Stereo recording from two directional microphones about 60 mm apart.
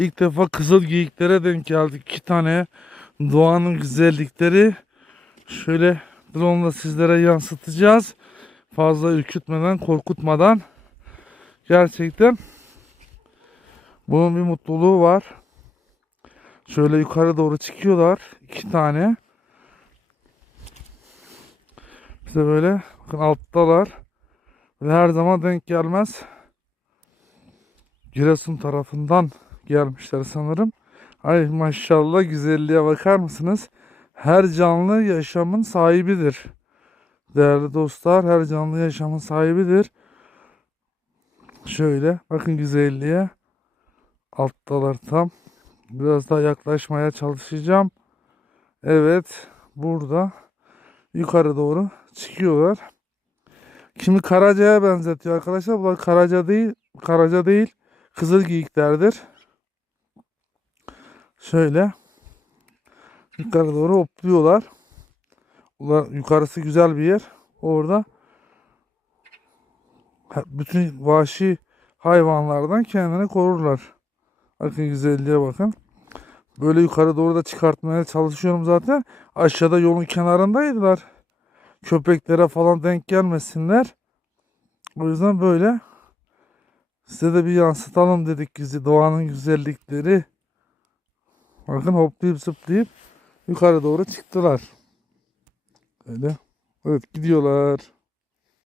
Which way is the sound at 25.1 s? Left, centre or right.
Right.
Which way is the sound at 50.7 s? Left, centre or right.
Right.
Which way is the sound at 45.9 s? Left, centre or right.
Right.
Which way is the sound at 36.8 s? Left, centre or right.
Centre.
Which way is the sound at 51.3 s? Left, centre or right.
Right.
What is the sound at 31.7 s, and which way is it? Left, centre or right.
Speech, right.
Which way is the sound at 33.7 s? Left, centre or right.
Right.